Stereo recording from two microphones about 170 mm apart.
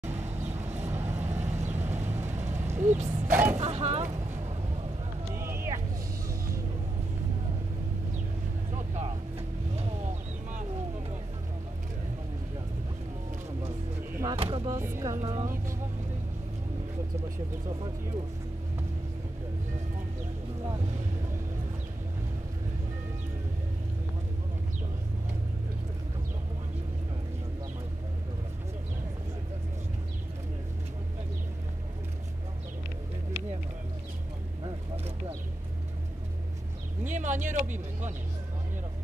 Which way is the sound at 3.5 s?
40° right (ahead or behind).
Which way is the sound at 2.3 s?
40° right (ahead or behind).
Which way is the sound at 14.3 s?
35° right (ahead or behind).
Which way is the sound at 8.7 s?
45° right (ahead or behind).